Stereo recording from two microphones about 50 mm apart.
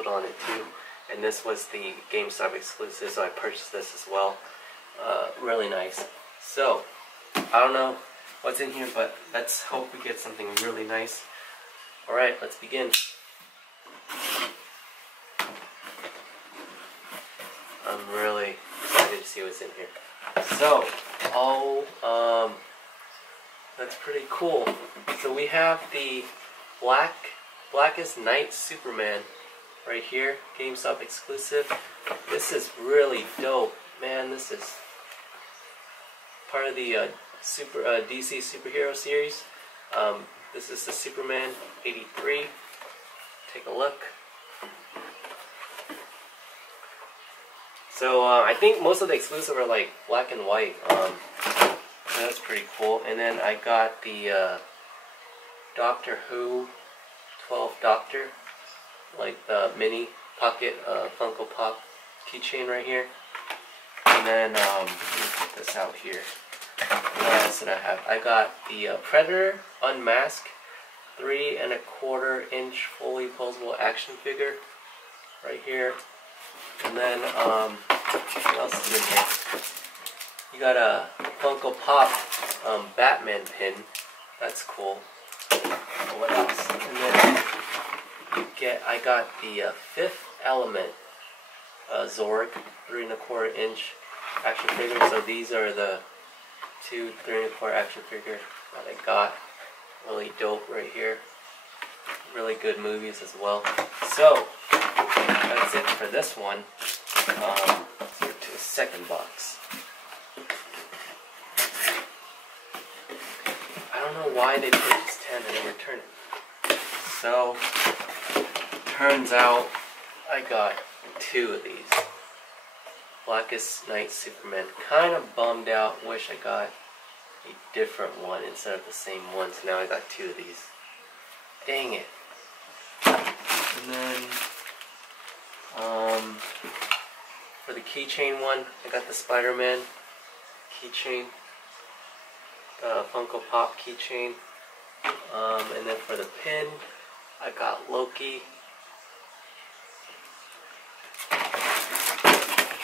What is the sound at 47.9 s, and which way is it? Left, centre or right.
Speech, centre.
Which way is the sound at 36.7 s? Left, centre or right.
Centre.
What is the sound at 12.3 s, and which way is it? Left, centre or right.
Speech, centre.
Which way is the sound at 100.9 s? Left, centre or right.
Centre.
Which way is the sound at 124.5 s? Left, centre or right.
Centre.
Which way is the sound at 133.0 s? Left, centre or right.
Centre.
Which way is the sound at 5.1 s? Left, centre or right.
Centre.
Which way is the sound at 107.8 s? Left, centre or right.
Centre.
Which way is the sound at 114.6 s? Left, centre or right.
Centre.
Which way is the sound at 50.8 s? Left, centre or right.
Centre.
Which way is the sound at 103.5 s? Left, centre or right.
Centre.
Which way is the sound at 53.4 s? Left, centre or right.
Left.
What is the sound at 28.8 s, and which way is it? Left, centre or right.
Speech, left.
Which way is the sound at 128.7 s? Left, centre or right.
Centre.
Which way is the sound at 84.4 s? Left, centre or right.
Centre.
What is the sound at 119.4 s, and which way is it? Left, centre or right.
Speech, centre.